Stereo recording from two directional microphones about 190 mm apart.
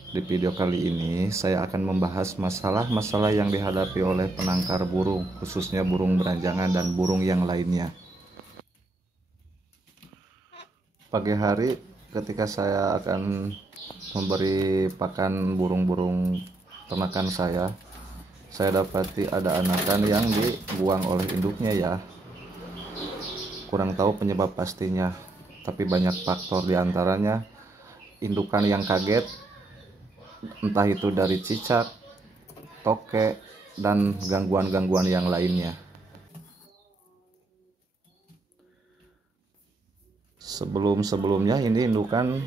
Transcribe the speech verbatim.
Di video kali ini saya akan membahas masalah-masalah yang dihadapi oleh penangkar burung, khususnya burung beranjangan dan burung yang lainnya. Pagi hari ketika saya akan memberi pakan burung-burung ternakan saya, saya dapati ada anakan yang dibuang oleh induknya ya. Kurang tahu penyebab pastinya, tapi banyak faktor diantaranya indukan yang kaget, entah itu dari cicak, tokek, dan gangguan-gangguan yang lainnya. Sebelum-sebelumnya ini indukan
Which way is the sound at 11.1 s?
20° right (ahead or behind).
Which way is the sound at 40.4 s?
20° right (ahead or behind).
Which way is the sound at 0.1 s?
20° right (ahead or behind).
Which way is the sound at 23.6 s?
15° right (ahead or behind).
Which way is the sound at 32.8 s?
15° right (ahead or behind).